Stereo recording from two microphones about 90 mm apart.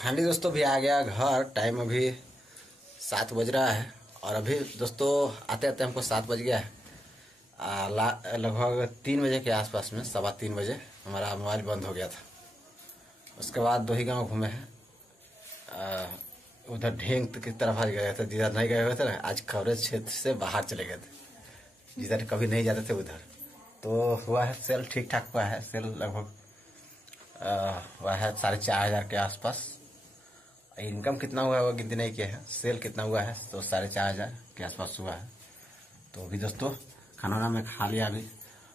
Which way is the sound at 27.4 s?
20° left (ahead or behind).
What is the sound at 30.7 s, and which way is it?
Speech, 20° left (ahead or behind).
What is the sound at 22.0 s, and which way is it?
Speech, 10° left (ahead or behind).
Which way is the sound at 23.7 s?
25° left (ahead or behind).